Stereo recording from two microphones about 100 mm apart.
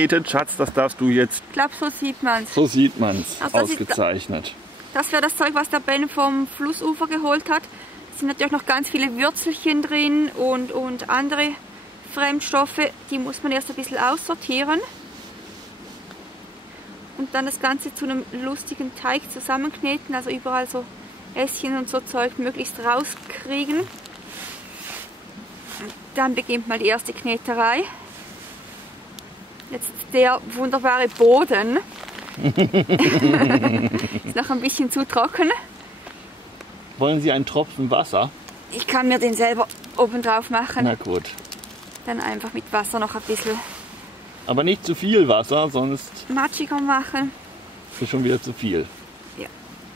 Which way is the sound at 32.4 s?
65° right (ahead or behind).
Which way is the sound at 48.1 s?
60° right (ahead or behind).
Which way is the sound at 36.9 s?
60° right (ahead or behind).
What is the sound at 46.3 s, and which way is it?
Speech, 15° right (ahead or behind).